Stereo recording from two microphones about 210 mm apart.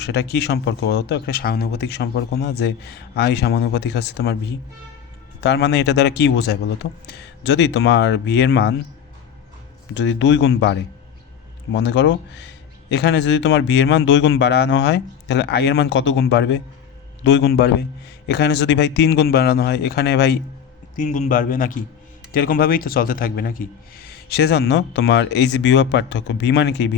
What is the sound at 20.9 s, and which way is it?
A man's voice, 35° left (ahead or behind).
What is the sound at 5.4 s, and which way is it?
Speech, 55° left (ahead or behind).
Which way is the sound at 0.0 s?
50° left (ahead or behind).